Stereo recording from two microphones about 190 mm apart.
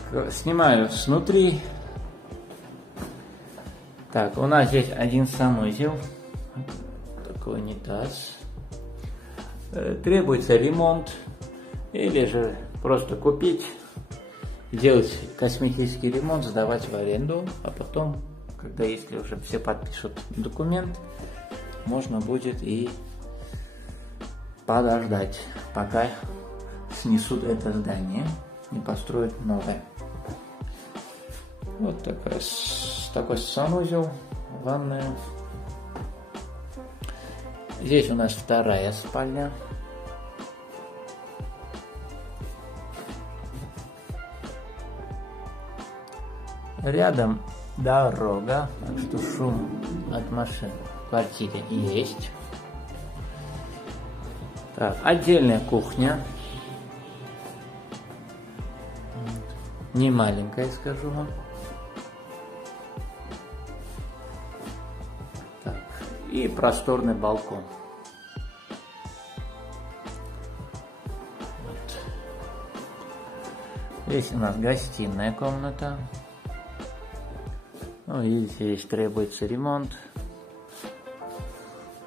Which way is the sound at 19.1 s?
10° left (ahead or behind).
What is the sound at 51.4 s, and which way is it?
Speech, 25° left (ahead or behind).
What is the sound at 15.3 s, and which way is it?
Speech, 20° left (ahead or behind).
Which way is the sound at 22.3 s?
35° left (ahead or behind).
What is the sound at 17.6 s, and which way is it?
Speech, 50° left (ahead or behind).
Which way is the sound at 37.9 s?
40° left (ahead or behind).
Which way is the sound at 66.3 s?
15° left (ahead or behind).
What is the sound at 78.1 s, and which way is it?
Speech, 20° left (ahead or behind).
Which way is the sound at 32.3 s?
35° left (ahead or behind).